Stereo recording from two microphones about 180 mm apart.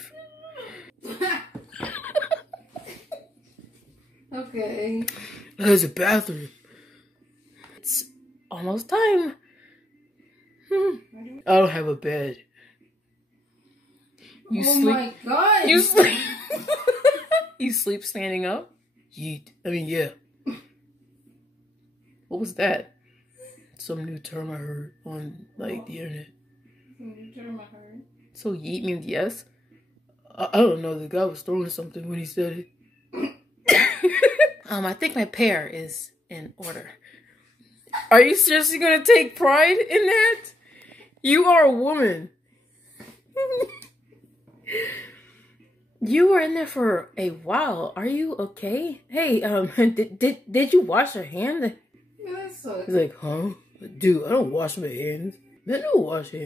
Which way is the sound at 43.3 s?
15° left (ahead or behind).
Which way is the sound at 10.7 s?
5° right (ahead or behind).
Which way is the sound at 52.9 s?
10° left (ahead or behind).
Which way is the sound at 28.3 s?
Centre (ahead or behind).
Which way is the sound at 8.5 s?
Centre (ahead or behind).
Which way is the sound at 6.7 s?
5° right (ahead or behind).